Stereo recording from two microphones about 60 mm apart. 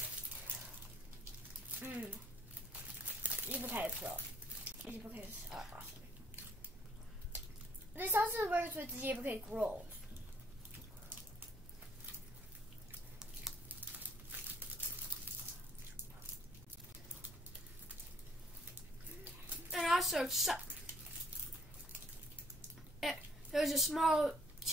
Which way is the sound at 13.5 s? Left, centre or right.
Centre.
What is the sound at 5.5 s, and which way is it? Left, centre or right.
Speech, centre.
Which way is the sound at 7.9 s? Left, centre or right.
Right.